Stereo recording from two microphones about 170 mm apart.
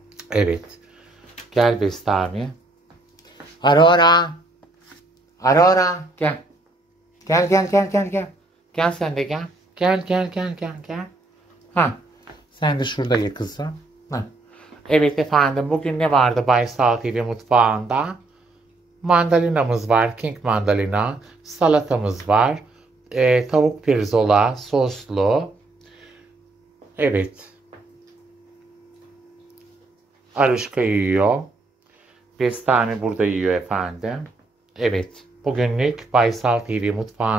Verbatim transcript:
Evet. Gel Bestami. Aurora. Aurora. Gel. Gel gel gel gel gel. Gel sen de gel. Gel gel gel gel gel. Ha. Sen de şurada ya kızım. Ha. Evet efendim, bugün ne vardı Baysal T V mutfağında? Mandalinamız var, king mandalina, salatamız var, e, tavuk pirzola soslu, evet, Aruşka yiyor, Bestami burada yiyor efendim, evet, bugünlük Baysal T V mutfağında.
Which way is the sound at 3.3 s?
25° left (ahead or behind).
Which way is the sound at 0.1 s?
5° right (ahead or behind).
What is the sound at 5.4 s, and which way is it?
Speech, 20° left (ahead or behind).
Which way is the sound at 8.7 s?
5° left (ahead or behind).